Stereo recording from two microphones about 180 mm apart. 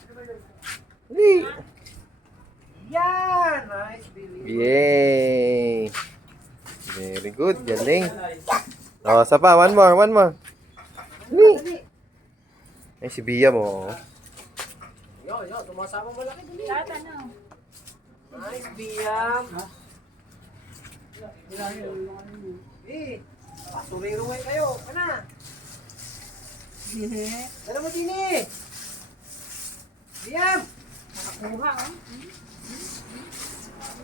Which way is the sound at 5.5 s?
15° right (ahead or behind).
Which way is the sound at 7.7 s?
15° right (ahead or behind).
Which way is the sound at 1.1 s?
15° right (ahead or behind).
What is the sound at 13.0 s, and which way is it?
Speech, 10° right (ahead or behind).